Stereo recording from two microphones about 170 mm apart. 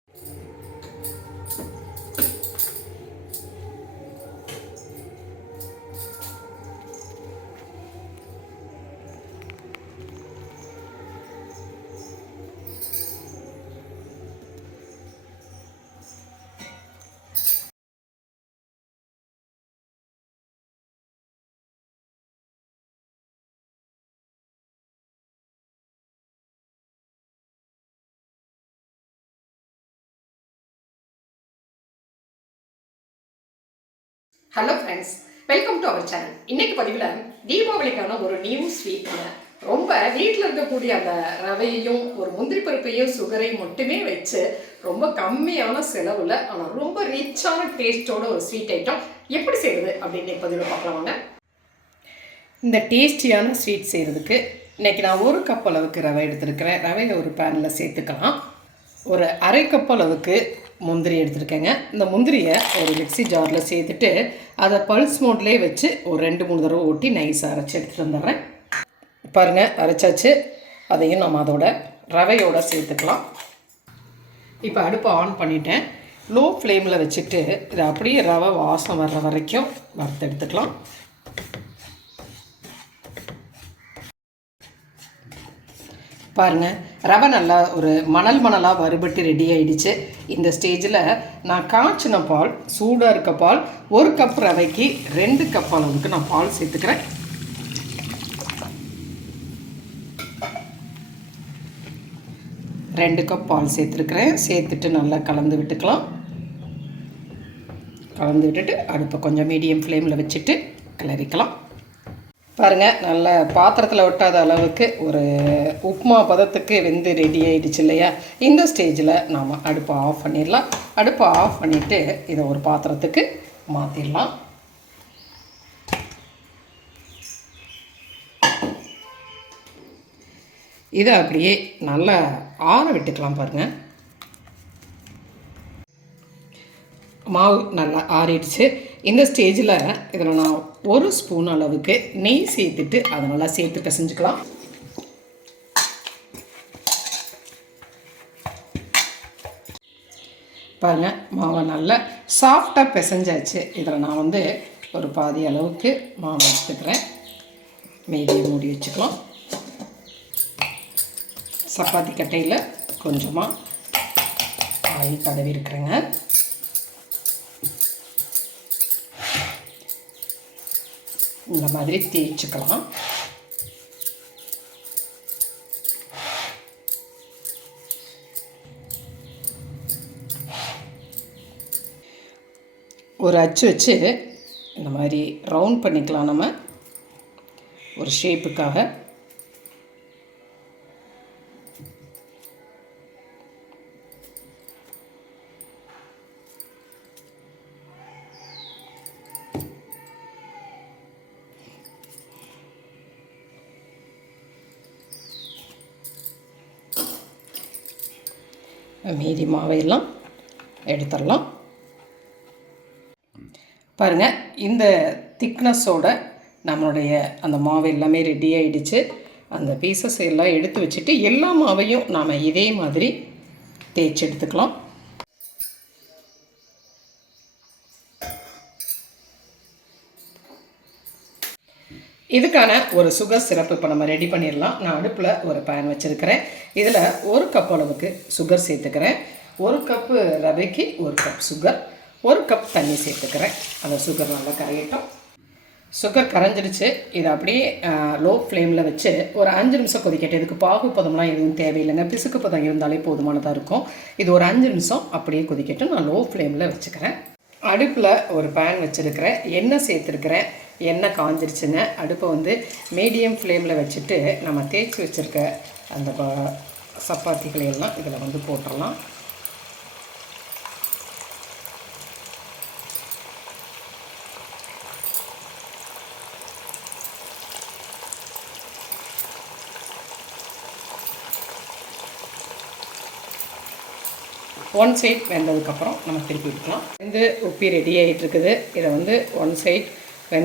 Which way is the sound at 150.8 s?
30° right (ahead or behind).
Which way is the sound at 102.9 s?
35° right (ahead or behind).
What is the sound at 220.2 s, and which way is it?
Speech, 40° right (ahead or behind).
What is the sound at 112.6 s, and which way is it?
Speech, 35° right (ahead or behind).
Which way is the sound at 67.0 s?
40° right (ahead or behind).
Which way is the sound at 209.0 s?
35° right (ahead or behind).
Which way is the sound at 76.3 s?
35° right (ahead or behind).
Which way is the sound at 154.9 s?
35° right (ahead or behind).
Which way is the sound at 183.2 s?
30° right (ahead or behind).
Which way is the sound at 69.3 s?
45° right (ahead or behind).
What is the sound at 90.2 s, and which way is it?
Speech, 35° right (ahead or behind).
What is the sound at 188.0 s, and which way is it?
Speech, 40° right (ahead or behind).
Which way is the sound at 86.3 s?
30° right (ahead or behind).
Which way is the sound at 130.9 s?
50° right (ahead or behind).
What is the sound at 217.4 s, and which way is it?
Speech, 35° right (ahead or behind).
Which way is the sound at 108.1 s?
45° right (ahead or behind).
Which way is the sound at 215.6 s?
25° right (ahead or behind).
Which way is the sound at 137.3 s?
40° right (ahead or behind).